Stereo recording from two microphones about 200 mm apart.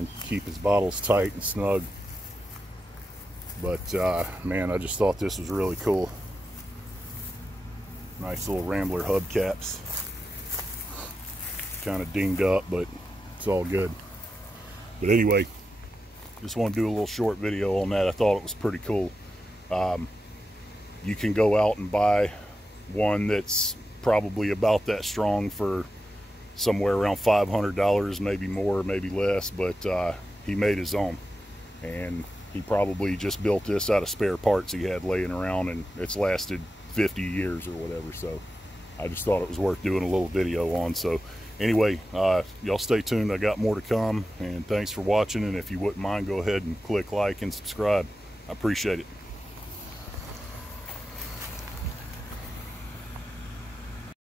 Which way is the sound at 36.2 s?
5° left (ahead or behind).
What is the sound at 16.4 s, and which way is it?
Speech, centre (ahead or behind).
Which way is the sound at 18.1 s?
Centre (ahead or behind).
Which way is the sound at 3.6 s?
5° right (ahead or behind).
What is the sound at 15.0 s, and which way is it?
Speech, 35° right (ahead or behind).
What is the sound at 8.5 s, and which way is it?
Speech, 5° right (ahead or behind).